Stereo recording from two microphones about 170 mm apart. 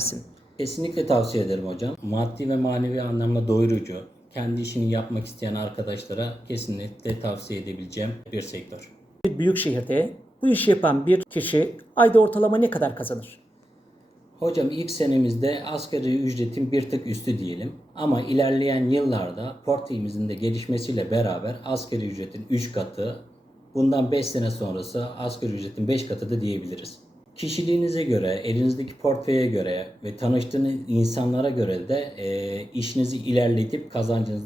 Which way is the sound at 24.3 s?
30° left (ahead or behind).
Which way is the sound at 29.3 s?
30° left (ahead or behind).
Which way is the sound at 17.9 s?
30° left (ahead or behind).